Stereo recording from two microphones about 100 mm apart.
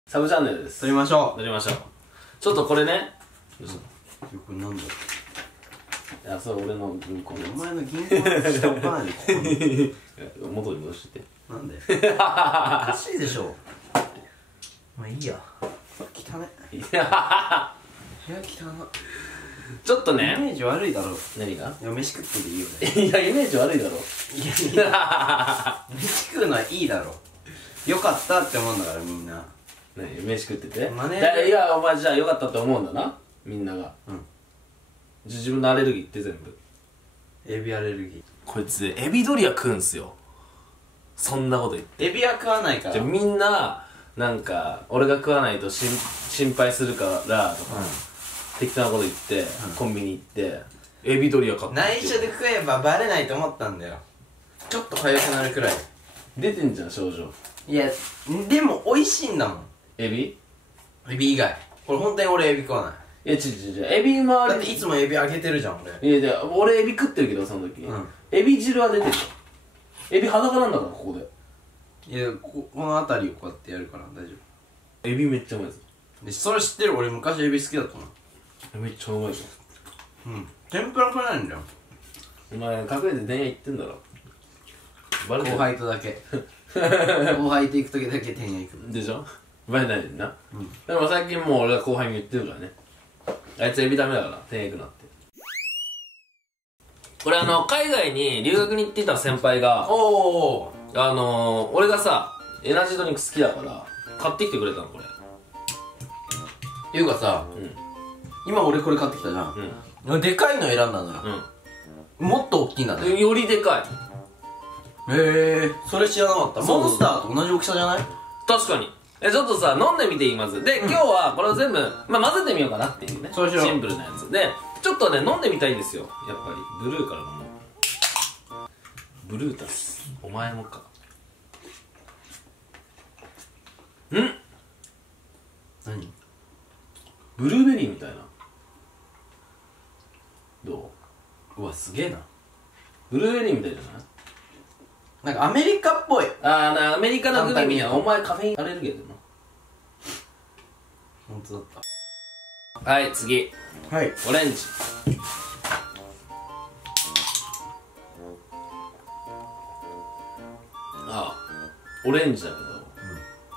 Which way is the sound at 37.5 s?
5° right (ahead or behind).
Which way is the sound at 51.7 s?
5° right (ahead or behind).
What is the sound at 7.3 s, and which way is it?
Speech, 5° right (ahead or behind).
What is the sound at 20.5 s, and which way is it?
Speech, 15° right (ahead or behind).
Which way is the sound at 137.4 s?
Centre (ahead or behind).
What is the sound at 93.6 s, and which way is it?
Speech, 5° left (ahead or behind).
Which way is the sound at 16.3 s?
5° right (ahead or behind).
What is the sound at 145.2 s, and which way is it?
Speech, 5° right (ahead or behind).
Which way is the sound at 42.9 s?
5° left (ahead or behind).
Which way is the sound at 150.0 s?
10° right (ahead or behind).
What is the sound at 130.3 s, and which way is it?
Speech, 10° left (ahead or behind).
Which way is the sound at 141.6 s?
5° right (ahead or behind).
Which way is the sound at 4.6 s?
5° right (ahead or behind).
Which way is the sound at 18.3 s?
10° right (ahead or behind).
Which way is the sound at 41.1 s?
Centre (ahead or behind).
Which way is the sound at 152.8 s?
Centre (ahead or behind).